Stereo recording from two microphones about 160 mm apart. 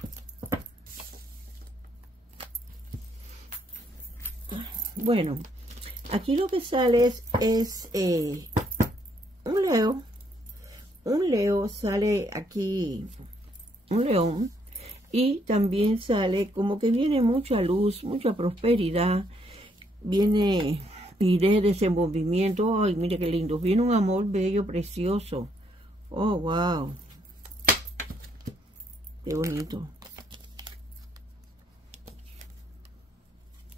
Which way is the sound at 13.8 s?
40° right (ahead or behind).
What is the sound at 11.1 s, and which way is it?
Speech, 25° right (ahead or behind).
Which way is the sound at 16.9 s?
35° right (ahead or behind).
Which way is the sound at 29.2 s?
20° right (ahead or behind).